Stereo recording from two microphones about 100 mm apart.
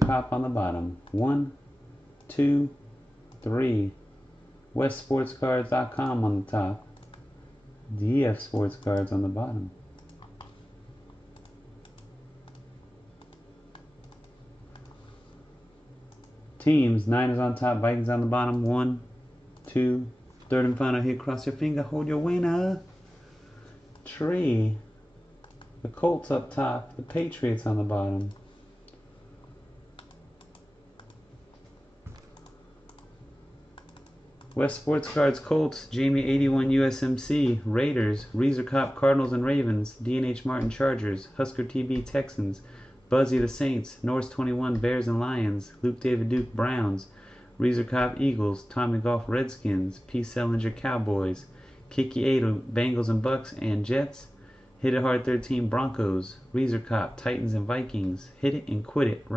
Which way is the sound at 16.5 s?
15° left (ahead or behind).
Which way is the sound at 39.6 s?
10° left (ahead or behind).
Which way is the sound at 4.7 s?
15° left (ahead or behind).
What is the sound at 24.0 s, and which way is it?
Speech, 15° left (ahead or behind).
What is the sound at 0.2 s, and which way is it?
Speech, 20° left (ahead or behind).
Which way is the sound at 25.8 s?
15° left (ahead or behind).